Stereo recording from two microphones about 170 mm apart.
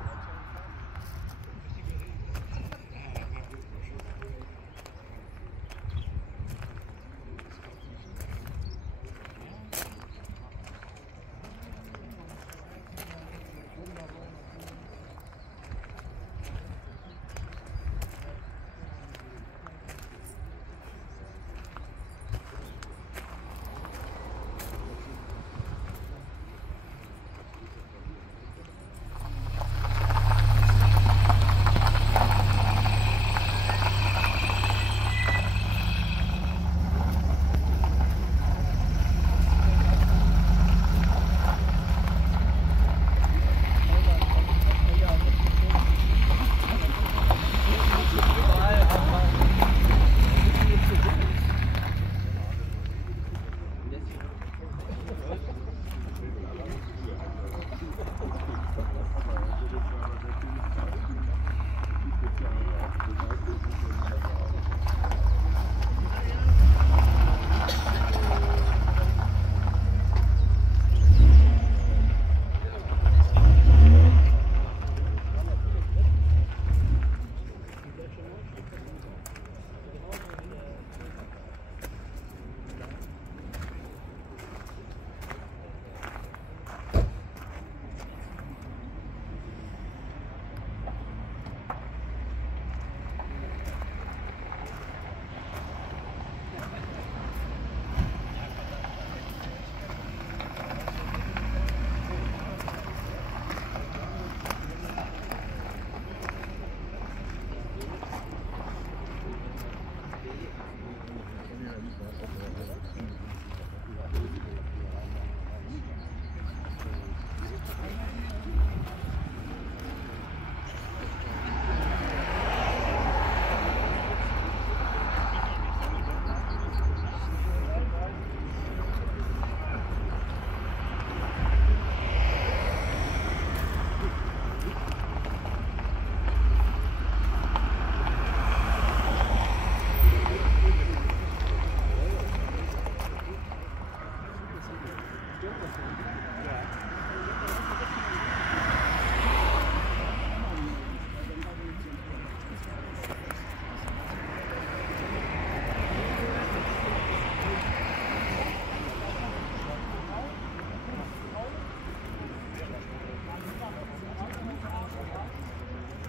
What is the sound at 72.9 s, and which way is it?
Vehicle, 40° left (ahead or behind).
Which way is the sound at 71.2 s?
35° left (ahead or behind).